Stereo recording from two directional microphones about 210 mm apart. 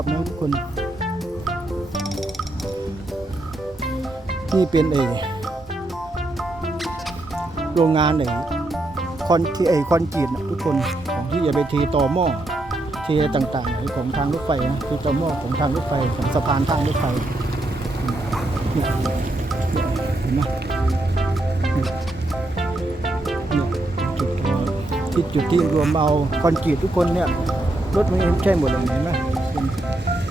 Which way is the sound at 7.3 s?
Centre (ahead or behind).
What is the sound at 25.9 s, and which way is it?
Speech, 20° right (ahead or behind).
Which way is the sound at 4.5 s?
20° right (ahead or behind).